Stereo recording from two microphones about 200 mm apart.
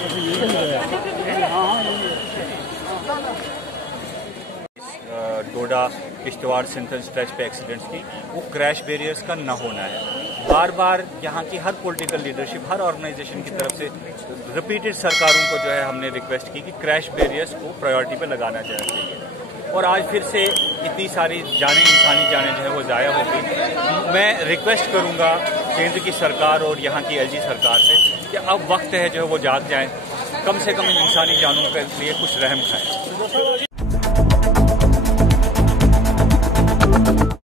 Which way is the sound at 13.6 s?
Centre (ahead or behind).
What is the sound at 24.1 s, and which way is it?
Bell, 5° right (ahead or behind).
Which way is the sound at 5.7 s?
10° right (ahead or behind).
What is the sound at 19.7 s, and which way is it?
A man's voice, 10° right (ahead or behind).